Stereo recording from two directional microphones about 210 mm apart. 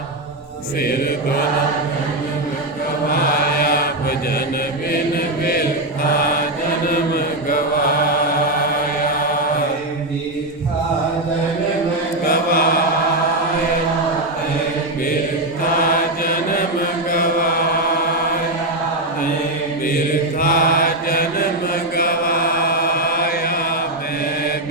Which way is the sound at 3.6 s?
45° left (ahead or behind).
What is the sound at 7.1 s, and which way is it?
Mantra, 45° left (ahead or behind).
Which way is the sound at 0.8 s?
45° left (ahead or behind).